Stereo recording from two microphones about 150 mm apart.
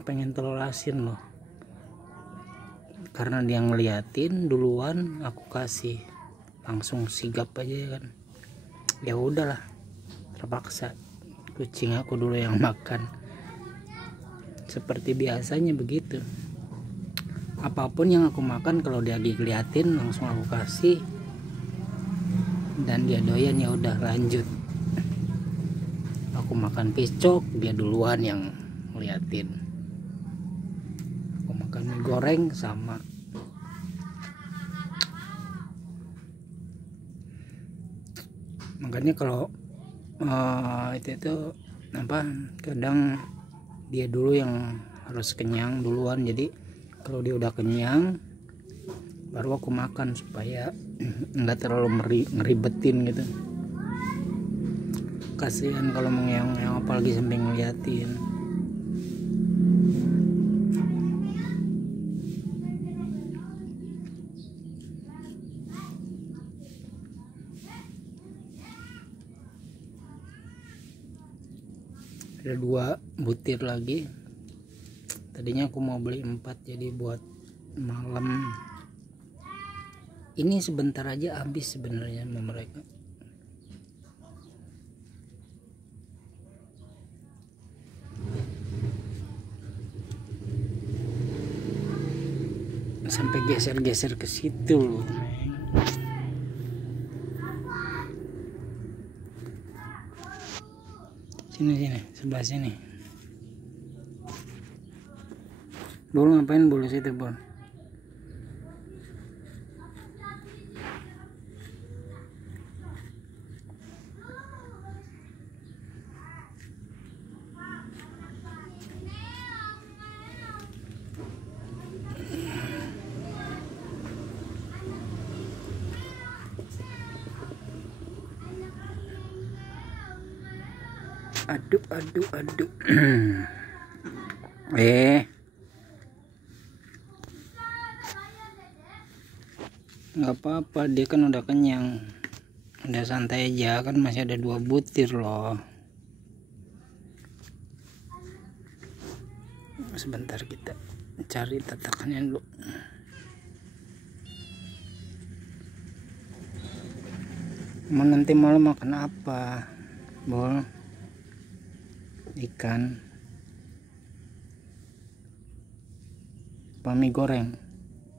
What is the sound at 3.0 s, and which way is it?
Speech, 20° left (ahead or behind).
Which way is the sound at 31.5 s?
25° left (ahead or behind).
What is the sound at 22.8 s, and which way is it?
Speech, 30° left (ahead or behind).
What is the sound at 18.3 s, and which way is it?
Speech, 25° left (ahead or behind).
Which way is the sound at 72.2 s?
25° left (ahead or behind).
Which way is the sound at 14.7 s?
25° left (ahead or behind).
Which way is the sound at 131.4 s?
15° left (ahead or behind).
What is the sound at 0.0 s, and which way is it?
Speech, 20° left (ahead or behind).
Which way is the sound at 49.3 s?
20° left (ahead or behind).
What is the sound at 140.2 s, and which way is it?
Speech, centre (ahead or behind).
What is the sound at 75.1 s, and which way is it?
Speech, 25° left (ahead or behind).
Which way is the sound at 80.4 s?
30° left (ahead or behind).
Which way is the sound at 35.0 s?
25° left (ahead or behind).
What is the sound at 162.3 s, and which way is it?
Speech, 10° left (ahead or behind).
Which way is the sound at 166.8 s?
5° left (ahead or behind).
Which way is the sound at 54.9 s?
25° left (ahead or behind).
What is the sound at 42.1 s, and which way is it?
Speech, 25° left (ahead or behind).